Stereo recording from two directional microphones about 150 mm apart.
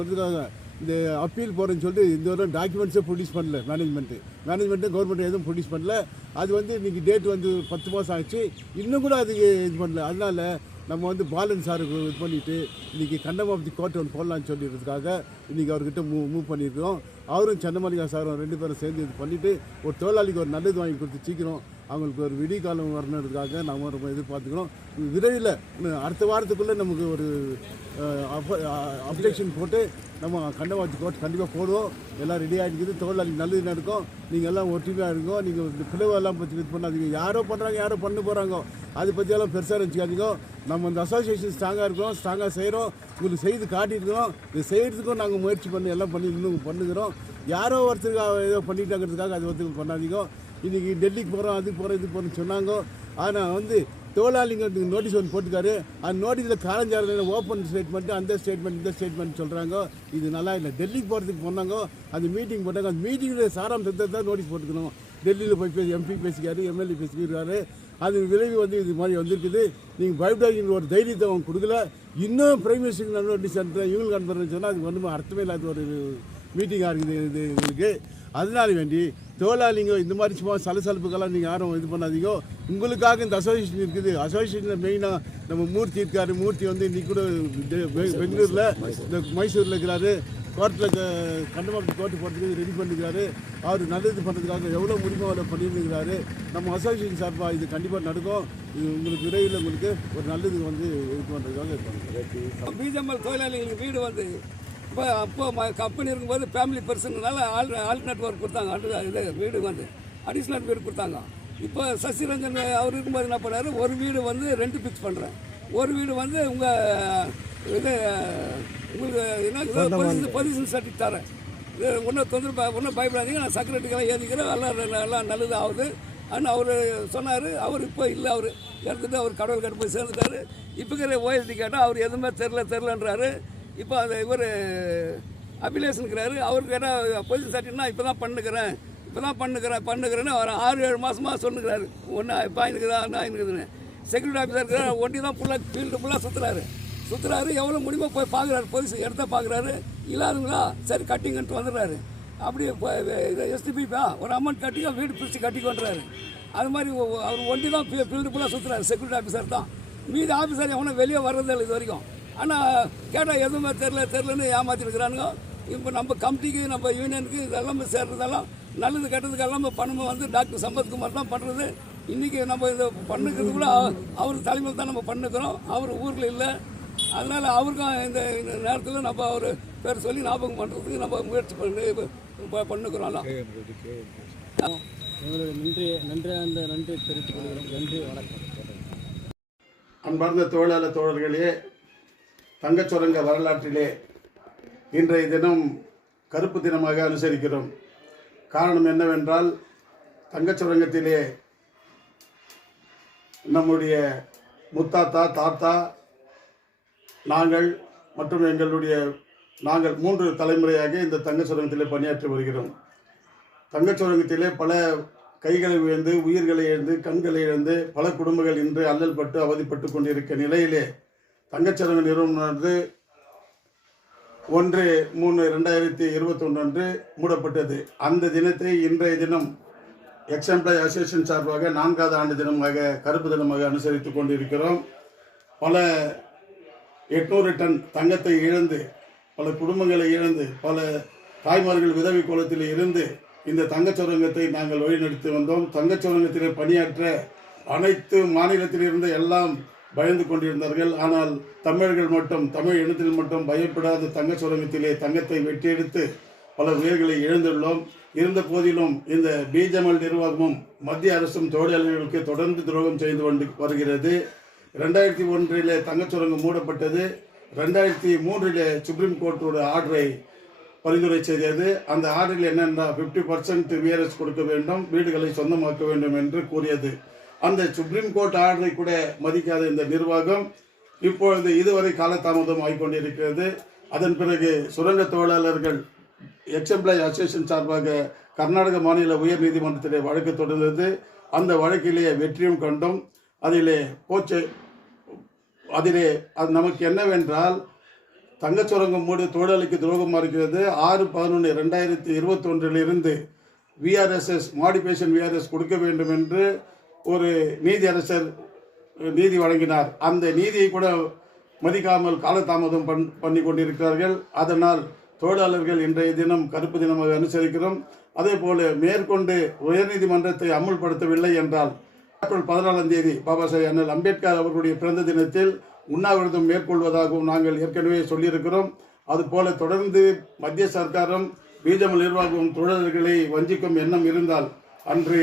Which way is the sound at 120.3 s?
45° right (ahead or behind).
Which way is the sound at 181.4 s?
35° right (ahead or behind).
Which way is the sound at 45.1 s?
30° right (ahead or behind).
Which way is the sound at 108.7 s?
45° right (ahead or behind).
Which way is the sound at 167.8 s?
35° right (ahead or behind).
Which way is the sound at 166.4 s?
35° right (ahead or behind).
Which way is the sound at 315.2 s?
10° right (ahead or behind).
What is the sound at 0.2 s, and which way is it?
Speech, 35° right (ahead or behind).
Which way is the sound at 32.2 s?
25° right (ahead or behind).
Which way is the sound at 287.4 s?
10° right (ahead or behind).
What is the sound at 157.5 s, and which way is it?
A man's voice, 40° right (ahead or behind).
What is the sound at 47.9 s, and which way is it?
A man's voice, 30° right (ahead or behind).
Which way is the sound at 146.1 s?
35° right (ahead or behind).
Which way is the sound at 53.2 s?
30° right (ahead or behind).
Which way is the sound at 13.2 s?
30° right (ahead or behind).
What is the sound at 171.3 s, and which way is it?
Speech, 40° right (ahead or behind).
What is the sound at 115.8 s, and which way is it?
A man's voice, 40° right (ahead or behind).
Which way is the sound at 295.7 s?
5° right (ahead or behind).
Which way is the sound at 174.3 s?
35° right (ahead or behind).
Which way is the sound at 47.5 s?
30° right (ahead or behind).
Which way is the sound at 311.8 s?
10° right (ahead or behind).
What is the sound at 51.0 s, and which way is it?
A man's voice, 30° right (ahead or behind).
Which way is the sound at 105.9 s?
40° right (ahead or behind).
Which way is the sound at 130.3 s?
Centre (ahead or behind).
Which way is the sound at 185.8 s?
40° right (ahead or behind).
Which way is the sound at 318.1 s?
10° right (ahead or behind).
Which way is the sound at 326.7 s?
10° right (ahead or behind).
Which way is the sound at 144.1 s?
5° right (ahead or behind).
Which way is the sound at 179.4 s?
40° right (ahead or behind).